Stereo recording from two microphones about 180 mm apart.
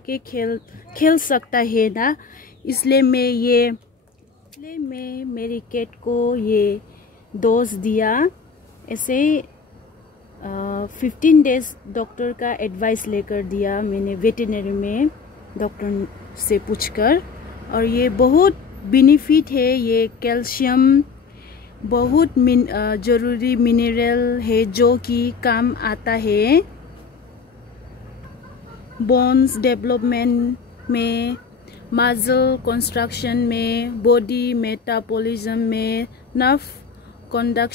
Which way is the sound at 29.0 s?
60° left (ahead or behind).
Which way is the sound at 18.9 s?
55° left (ahead or behind).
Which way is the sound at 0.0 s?
55° left (ahead or behind).